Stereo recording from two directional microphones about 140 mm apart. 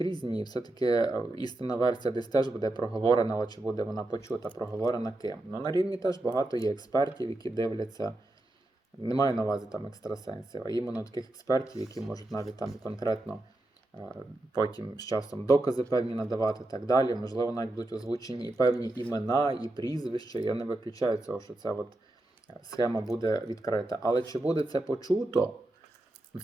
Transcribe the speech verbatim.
різні. Все-таки істинна версія десь теж буде проговорена, але чи буде вона почута, проговорена ким. Ну, на рівні теж багато є експертів, які дивляться, не маю на увазі там екстрасенсів, а іменно таких експертів, які можуть навіть там конкретно потім з часом докази певні надавати і так далі. Можливо, навіть будуть озвучені і певні імена, і прізвища. Я не виключаю цього, що ця от схема буде відкрита. Але чи буде це почуто?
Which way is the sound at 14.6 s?
25° left (ahead or behind).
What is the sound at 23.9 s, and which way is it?
Speech, 25° left (ahead or behind).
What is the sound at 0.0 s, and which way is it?
Speech, 30° left (ahead or behind).